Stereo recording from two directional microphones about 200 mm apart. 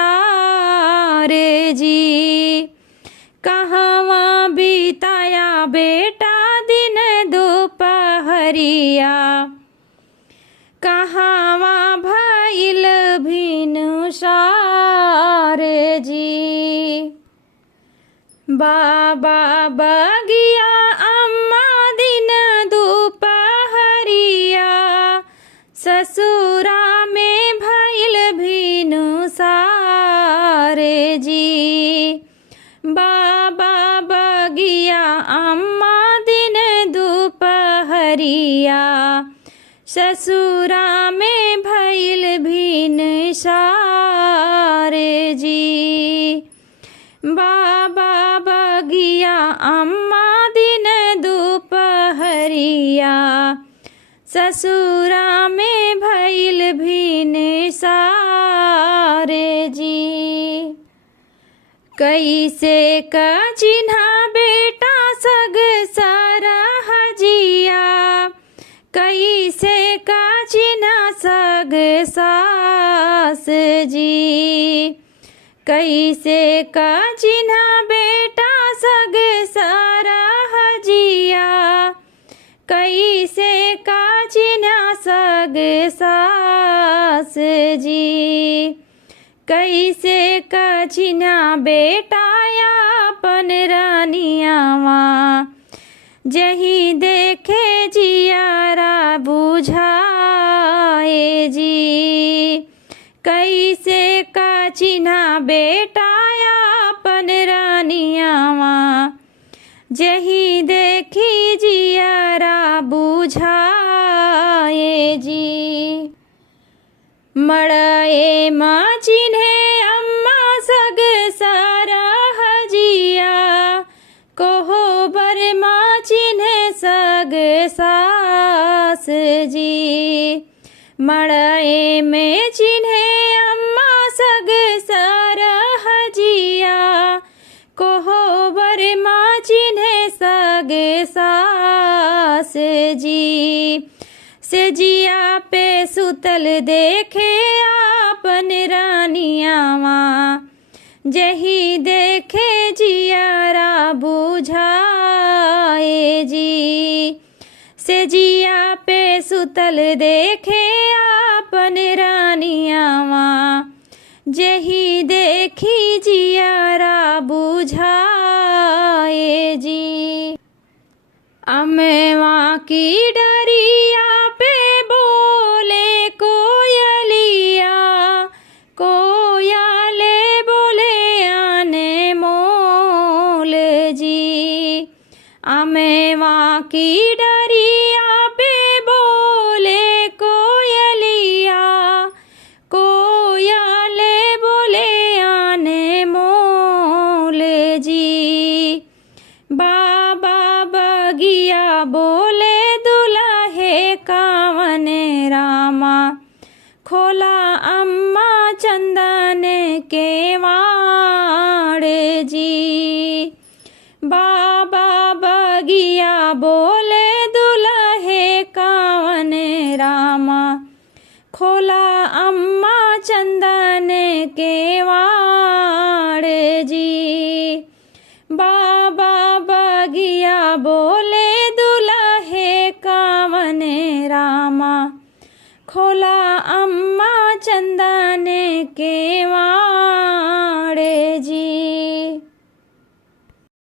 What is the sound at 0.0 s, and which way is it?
Music, 40° left (ahead or behind).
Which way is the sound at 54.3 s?
40° left (ahead or behind).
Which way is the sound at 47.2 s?
45° left (ahead or behind).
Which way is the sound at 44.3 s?
40° left (ahead or behind).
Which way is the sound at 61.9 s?
45° left (ahead or behind).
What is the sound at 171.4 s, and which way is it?
Music, 40° left (ahead or behind).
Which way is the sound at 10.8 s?
40° left (ahead or behind).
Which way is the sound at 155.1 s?
40° left (ahead or behind).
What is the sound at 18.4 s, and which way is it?
Mantra, 40° left (ahead or behind).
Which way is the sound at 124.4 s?
35° left (ahead or behind).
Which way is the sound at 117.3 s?
35° left (ahead or behind).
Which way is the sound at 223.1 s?
35° left (ahead or behind).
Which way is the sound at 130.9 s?
40° left (ahead or behind).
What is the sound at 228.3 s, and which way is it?
Mantra, 35° left (ahead or behind).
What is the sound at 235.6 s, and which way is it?
Female singing, 35° left (ahead or behind).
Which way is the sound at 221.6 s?
35° left (ahead or behind).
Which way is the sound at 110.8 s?
50° left (ahead or behind).